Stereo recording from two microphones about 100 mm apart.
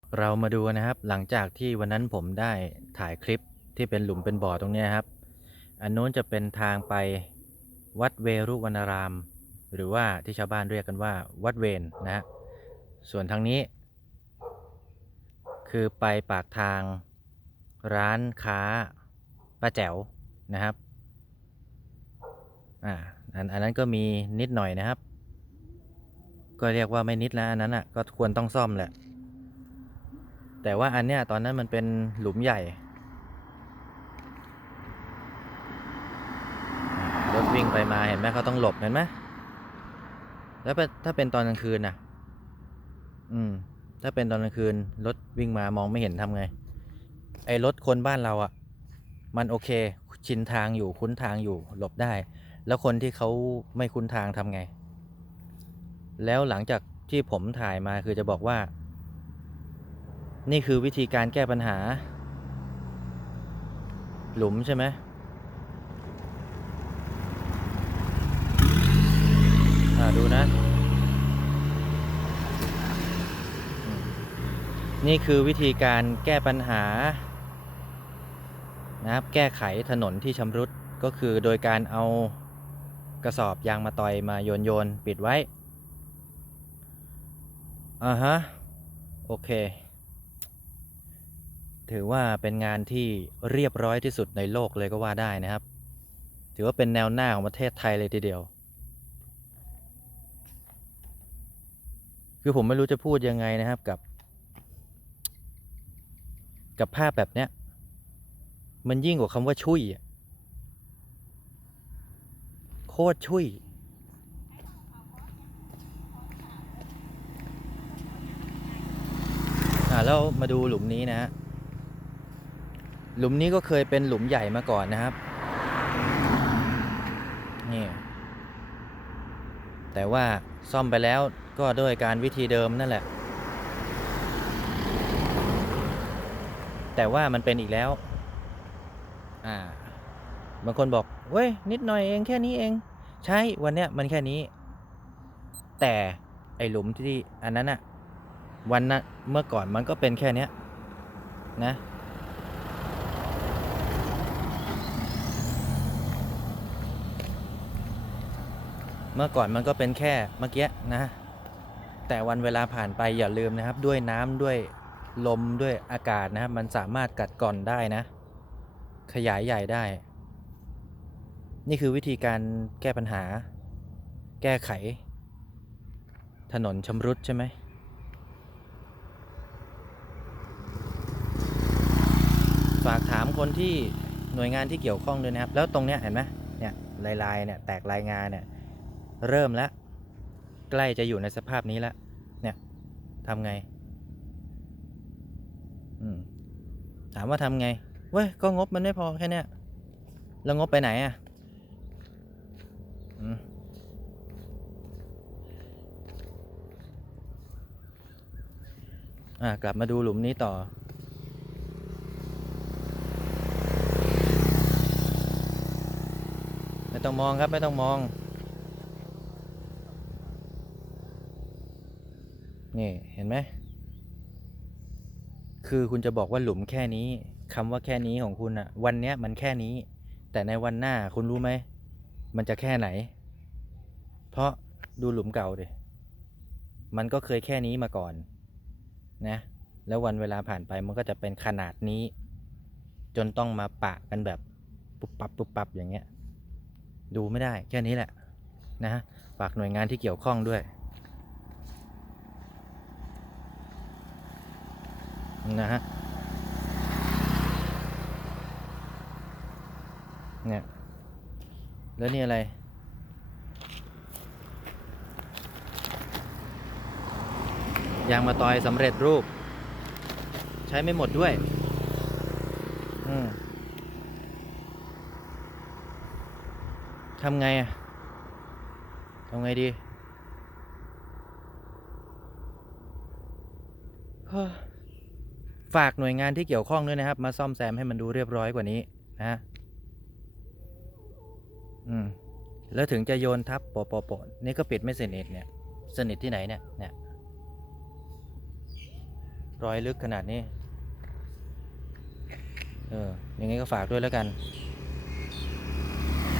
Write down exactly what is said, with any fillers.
เรามาดูกันนะครับหลังจากที่วันนั้นผมได้ถ่ายคลิปที่เป็นหลุมเป็นบ่อตรงนี้ครับอันโน้นจะเป็นทางไปวัดเวรุวรรณารามหรือว่าที่ชาวบ้านเรียกกันว่าวัดเวรนะฮะส่วนทางนี้คือไปปากทางร้านค้าป้าแจ๋วนะครับอ่าอันอันนั้นก็มีนิดหน่อยนะครับก็เรียกว่าไม่นิดแล้วอันนั้นอ่ะก็ควรต้องซ่อมแหละแต่ว่าอันเนี้ยตอนนั้นมันเป็นหลุมใหญ่รถวิ่งไปมาเห็นไหมเขาต้องหลบเห็นไหมแล้วถ้าเป็นตอนกลางคืนน่ะอืมถ้าเป็นตอนกลางคืนรถวิ่งมามองไม่เห็นทำไงไอ้รถคนบ้านเราอ่ะมันโอเคชินทางอยู่คุ้นทางอยู่หลบได้แล้วคนที่เขาไม่คุ้นทางทำไงแล้วหลังจากที่ผมถ่ายมาคือจะบอกว่านี่คือวิธีการแก้ปัญหาหลุมใช่ไหมอ่าดูนะนี่คือวิธีการแก้ปัญหานะครับแก้ไขถนนที่ชำรุดก็คือโดยการเอากระสอบยางมะตอยมาโยนโยนปิดไว้อ่าฮะโอเคถือว่าเป็นงานที่เรียบร้อยที่สุดในโลกเลยก็ว่าได้นะครับถือว่าเป็นแนวหน้าของประเทศไทยเลยทีเดียวคือผมไม่รู้จะพูดยังไงนะครับกับกับภาพแบบเนี้ยมันยิ่งกว่าคำว่าชุยโคตรชุยอ่าแล้วมาดูหลุมนี้นะฮะหลุมนี้ก็เคยเป็นหลุมใหญ่มาก่อนนะครับนี่แต่ว่าซ่อมไปแล้วก็ด้วยการวิธีเดิมนั่นแหละแต่ว่ามันเป็นอีกแล้วอ่าบางคนบอกเว้ยนิดหน่อยเองแค่นี้เองใช่วันเนี้ยมันแค่นี้แต่ไอหลุมที่อันนั้นอะวันนั้นเมื่อก่อนมันก็เป็นแค่เนี้ยนะเมื่อก่อนมันก็เป็นแค่เมื่อกี้นะแต่วันเวลาผ่านไปอย่าลืมนะครับด้วยน้ำด้วยลมด้วยอากาศนะครับมันสามารถกัดกร่อนได้นะขยายใหญ่ได้ นี่คือวิธีการแก้ปัญหาแก้ไขถนนชำรุดใช่ไหมฝากถามคนที่หน่วยงานที่เกี่ยวข้องด้วยนะครับแล้วตรงเนี้ยเห็นไหมเนี่ยลายๆเนี่ยแตกลายงานเนี่ยเริ่มแล้วใกล้จะอยู่ในสภาพนี้แล้วเนี่ยทำไงอืมถามว่าทำไงเว้ยก็งบมันไม่พอแค่เนี้ยแล้วงบไปไหนอ่ะอืมอ่ะกลับมาดูหลุมนี้ต่อไม่ต้องมองครับไม่ต้องมองนี่เห็นไหมคือคุณจะบอกว่าหลุมแค่นี้คำว่าแค่นี้ของคุณอะวันนี้มันแค่นี้แต่ในวันหน้าคุณรู้ไหมมันจะแค่ไหนเพราะดูหลุมเก่าดิมันก็เคยแค่นี้มาก่อนนะแล้ววันเวลาผ่านไปมันก็จะเป็นขนาดนี้จนต้องมาปะกันแบบปุ๊บปั๊บปุ๊บปั๊บอย่างเงี้ยดูไม่ได้แค่นี้แหละนะฮะฝากหน่วยงานที่เกี่ยวข้องด้วยนะฮะเนี่ยแล้วนี่อะไรยางมะตอยสำเร็จรูปใช้ไม่หมดด้วยอืมทำไงอะทำไงดีฝากหน่วยงานที่เกี่ยวข้องด้วยนะครับมาซ่อมแซมให้มันดูเรียบร้อยกว่านี้นะอืมแล้วถึงจะโยนทับโปะโปะโปะนี่ก็ปิดไม่สนิทเนี่ยสนิทที่ไหนเนี่ยเนี่ยรอยลึกขนาดนี้เออยังไงก็ฝากด้วยแล้วกัน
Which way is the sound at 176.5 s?
5° right (ahead or behind).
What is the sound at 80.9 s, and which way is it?
Speech, 5° right (ahead or behind).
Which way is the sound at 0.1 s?
10° right (ahead or behind).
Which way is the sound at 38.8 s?
15° right (ahead or behind).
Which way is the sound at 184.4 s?
5° left (ahead or behind).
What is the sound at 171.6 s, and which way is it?
Speech, centre (ahead or behind).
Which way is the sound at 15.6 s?
15° right (ahead or behind).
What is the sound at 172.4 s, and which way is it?
Speech, 10° left (ahead or behind).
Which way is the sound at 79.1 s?
10° right (ahead or behind).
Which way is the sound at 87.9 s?
15° right (ahead or behind).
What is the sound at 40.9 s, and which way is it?
Speech, 10° right (ahead or behind).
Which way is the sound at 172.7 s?
Centre (ahead or behind).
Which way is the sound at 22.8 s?
10° right (ahead or behind).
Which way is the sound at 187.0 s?
25° right (ahead or behind).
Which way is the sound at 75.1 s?
10° right (ahead or behind).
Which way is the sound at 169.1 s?
Centre (ahead or behind).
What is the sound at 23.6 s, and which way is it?
Speech, 10° right (ahead or behind).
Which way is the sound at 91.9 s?
20° right (ahead or behind).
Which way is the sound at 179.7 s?
35° left (ahead or behind).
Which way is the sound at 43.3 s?
5° left (ahead or behind).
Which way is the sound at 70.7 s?
15° right (ahead or behind).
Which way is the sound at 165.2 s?
Centre (ahead or behind).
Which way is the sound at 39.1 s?
10° left (ahead or behind).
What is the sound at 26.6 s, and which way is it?
Speech, 10° right (ahead or behind).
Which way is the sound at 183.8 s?
60° left (ahead or behind).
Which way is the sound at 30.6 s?
10° right (ahead or behind).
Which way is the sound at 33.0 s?
35° left (ahead or behind).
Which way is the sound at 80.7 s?
15° left (ahead or behind).